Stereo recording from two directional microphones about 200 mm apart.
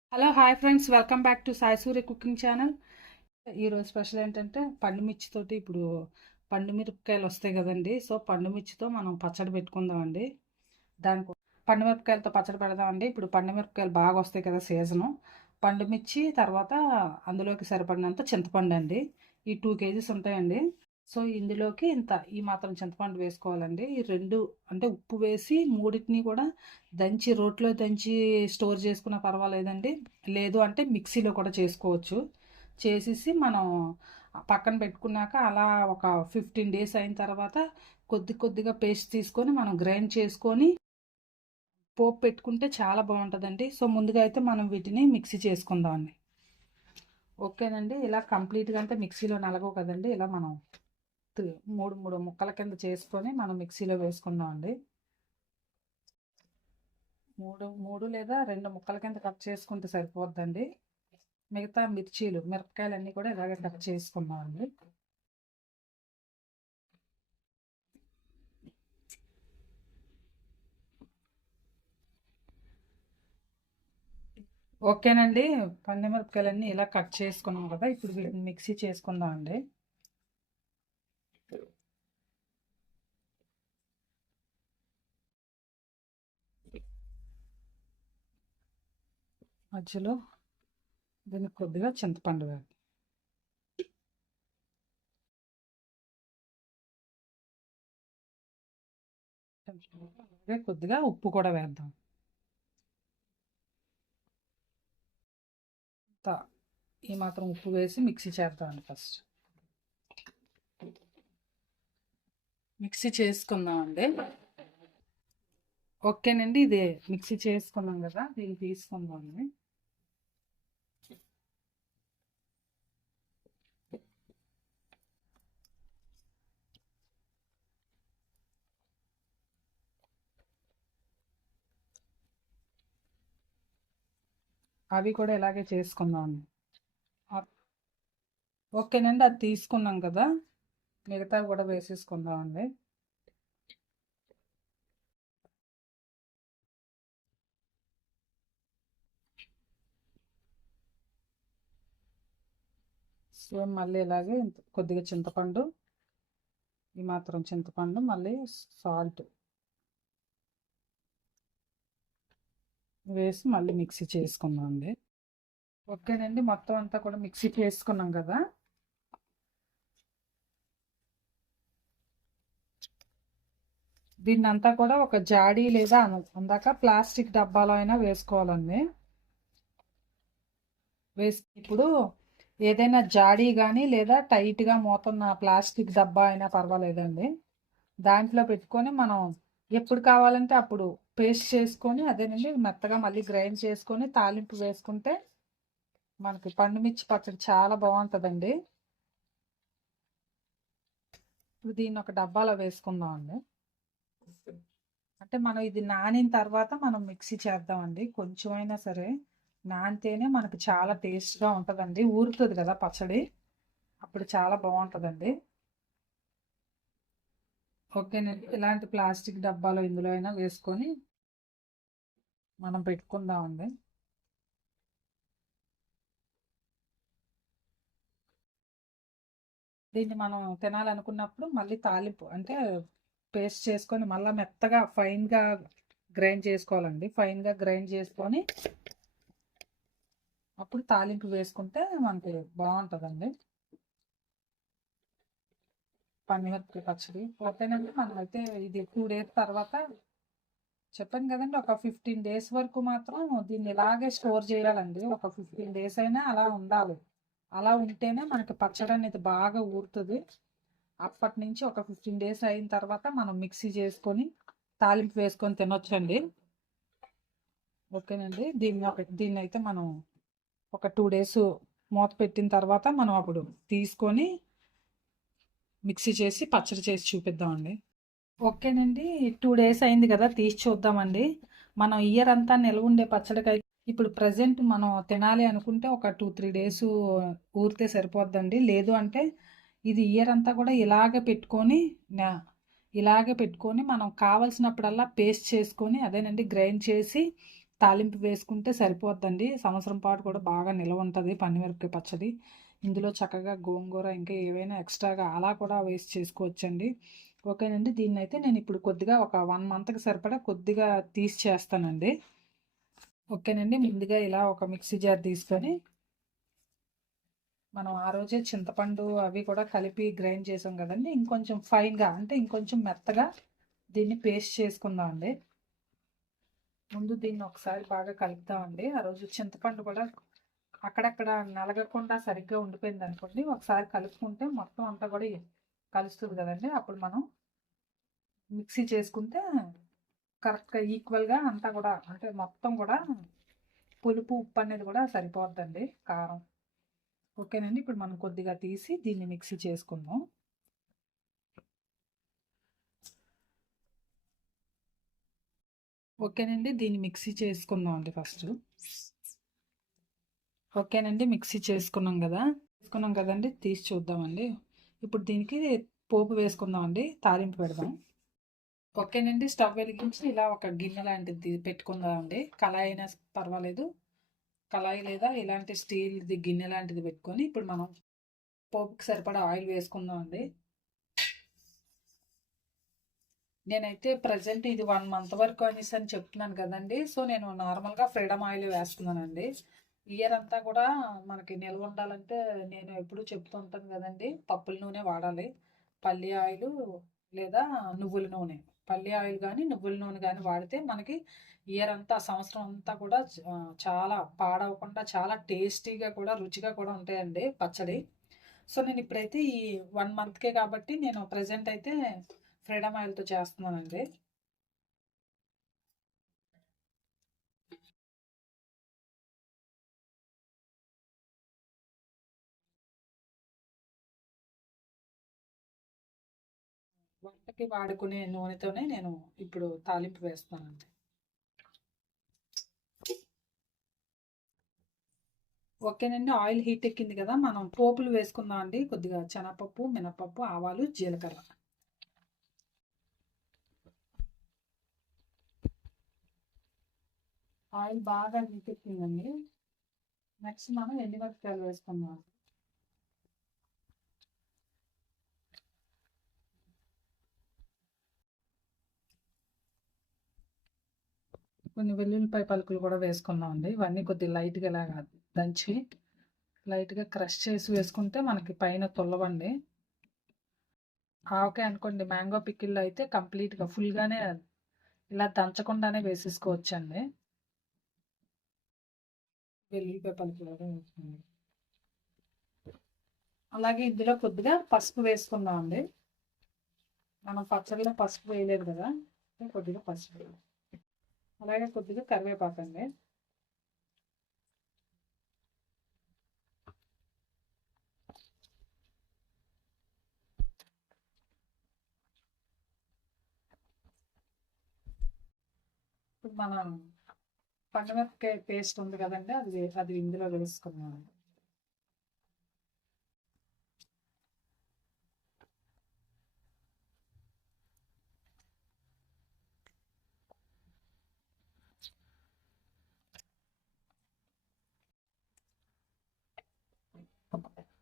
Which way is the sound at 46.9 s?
35° right (ahead or behind).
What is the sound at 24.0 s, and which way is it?
Speech, 50° right (ahead or behind).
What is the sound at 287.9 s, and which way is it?
A woman's voice, 50° right (ahead or behind).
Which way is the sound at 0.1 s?
50° right (ahead or behind).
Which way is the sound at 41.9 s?
50° right (ahead or behind).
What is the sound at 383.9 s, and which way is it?
Speech, 40° left (ahead or behind).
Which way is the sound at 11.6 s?
45° right (ahead or behind).